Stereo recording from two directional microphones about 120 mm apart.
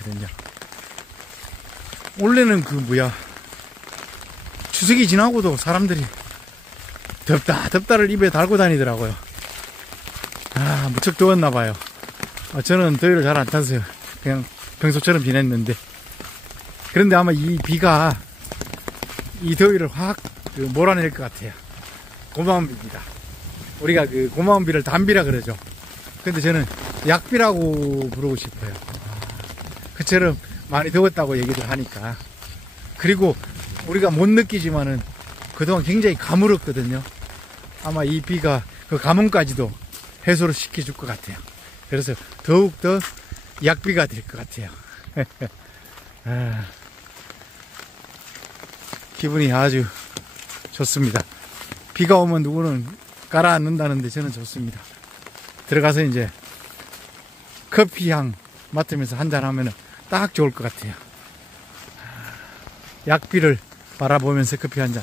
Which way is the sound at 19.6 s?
10° right (ahead or behind).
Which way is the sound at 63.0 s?
10° right (ahead or behind).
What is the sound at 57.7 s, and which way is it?
Speech, 15° right (ahead or behind).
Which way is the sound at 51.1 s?
20° right (ahead or behind).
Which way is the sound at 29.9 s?
10° right (ahead or behind).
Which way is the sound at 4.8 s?
10° right (ahead or behind).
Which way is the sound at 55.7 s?
15° right (ahead or behind).